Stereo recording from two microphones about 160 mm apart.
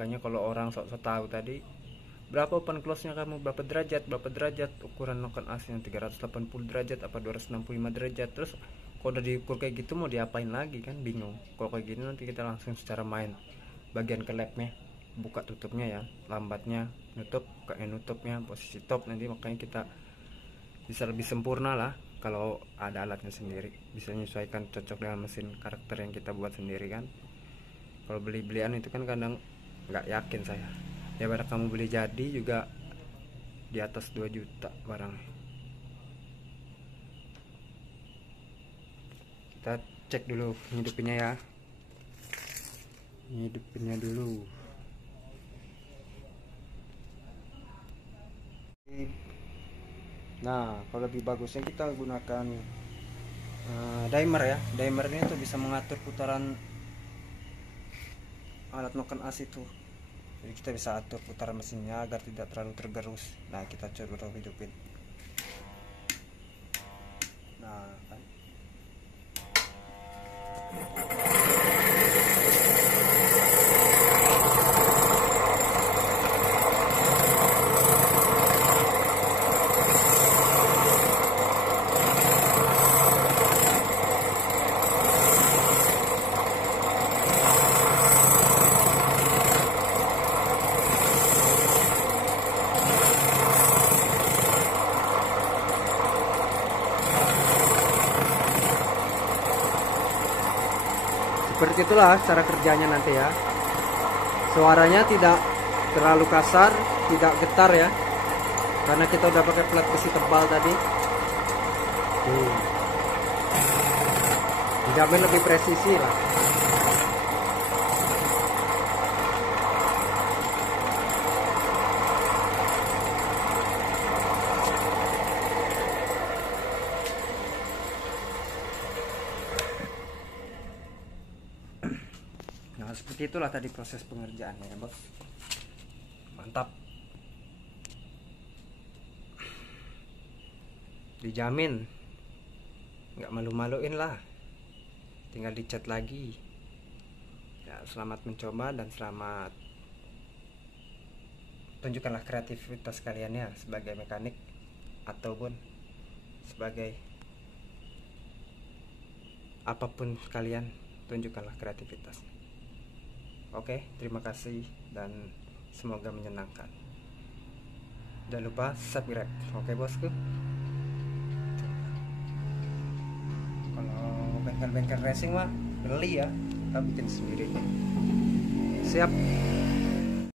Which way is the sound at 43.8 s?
10° left (ahead or behind).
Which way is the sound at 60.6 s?
Centre (ahead or behind).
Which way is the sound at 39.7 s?
10° left (ahead or behind).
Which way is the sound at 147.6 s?
15° left (ahead or behind).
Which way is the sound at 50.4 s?
Centre (ahead or behind).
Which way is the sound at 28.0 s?
10° right (ahead or behind).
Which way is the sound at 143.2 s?
10° left (ahead or behind).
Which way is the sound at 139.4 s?
10° left (ahead or behind).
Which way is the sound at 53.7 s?
Centre (ahead or behind).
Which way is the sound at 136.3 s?
10° left (ahead or behind).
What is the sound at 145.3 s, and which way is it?
Speech, 10° left (ahead or behind).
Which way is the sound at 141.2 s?
10° left (ahead or behind).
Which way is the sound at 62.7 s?
5° right (ahead or behind).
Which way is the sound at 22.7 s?
10° right (ahead or behind).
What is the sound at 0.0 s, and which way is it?
A man's voice, 5° right (ahead or behind).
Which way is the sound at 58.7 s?
Centre (ahead or behind).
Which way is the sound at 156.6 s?
15° left (ahead or behind).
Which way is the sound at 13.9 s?
20° right (ahead or behind).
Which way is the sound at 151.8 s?
10° left (ahead or behind).